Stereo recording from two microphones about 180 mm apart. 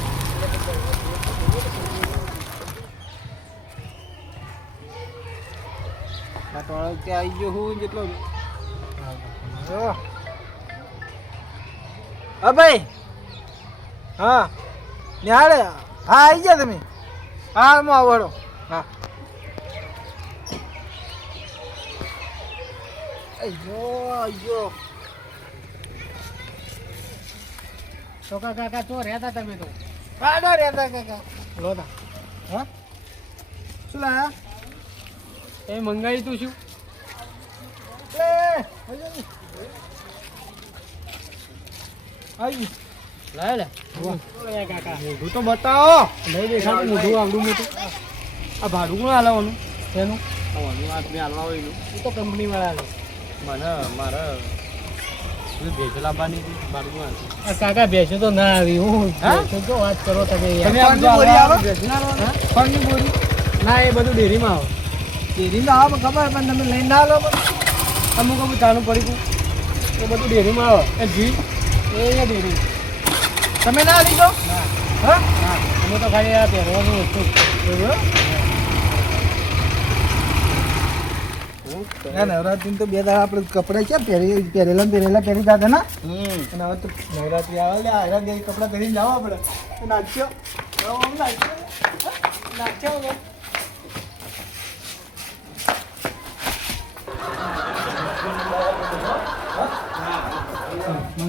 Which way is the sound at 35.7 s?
10° right (ahead or behind).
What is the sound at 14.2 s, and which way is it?
A man's voice, 10° right (ahead or behind).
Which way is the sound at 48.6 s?
5° right (ahead or behind).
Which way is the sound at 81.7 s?
5° right (ahead or behind).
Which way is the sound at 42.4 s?
10° right (ahead or behind).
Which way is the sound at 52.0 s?
5° left (ahead or behind).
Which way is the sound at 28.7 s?
Centre (ahead or behind).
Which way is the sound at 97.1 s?
Centre (ahead or behind).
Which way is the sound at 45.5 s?
25° right (ahead or behind).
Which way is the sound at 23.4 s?
Centre (ahead or behind).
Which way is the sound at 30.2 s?
15° right (ahead or behind).